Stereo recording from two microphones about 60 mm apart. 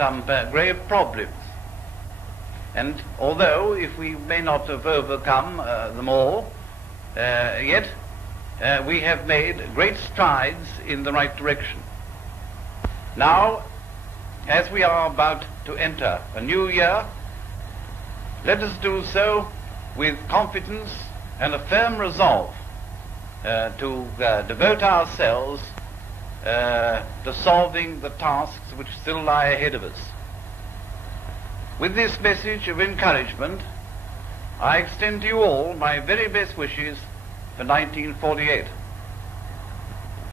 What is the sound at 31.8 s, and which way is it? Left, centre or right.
Speech, left.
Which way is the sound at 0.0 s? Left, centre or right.
Left.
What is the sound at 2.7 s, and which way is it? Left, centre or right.
Speech, left.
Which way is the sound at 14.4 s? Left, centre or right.
Left.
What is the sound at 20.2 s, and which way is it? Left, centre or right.
A man's voice, left.